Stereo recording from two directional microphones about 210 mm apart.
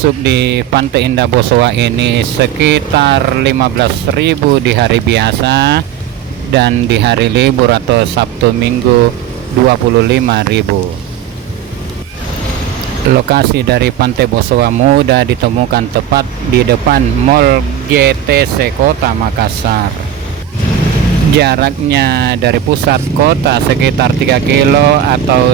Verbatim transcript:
Di Pantai Indah Bosowa ini sekitar lima belas ribu di hari biasa, dan di hari libur atau Sabtu Minggu dua puluh lima ribu. Lokasi dari Pantai Bosowa mudah ditemukan tepat di depan Mall G T C Kota Makassar. Jaraknya dari pusat kota sekitar tiga kilo atau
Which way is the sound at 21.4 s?
50° right (ahead or behind).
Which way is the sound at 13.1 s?
50° right (ahead or behind).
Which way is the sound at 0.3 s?
55° right (ahead or behind).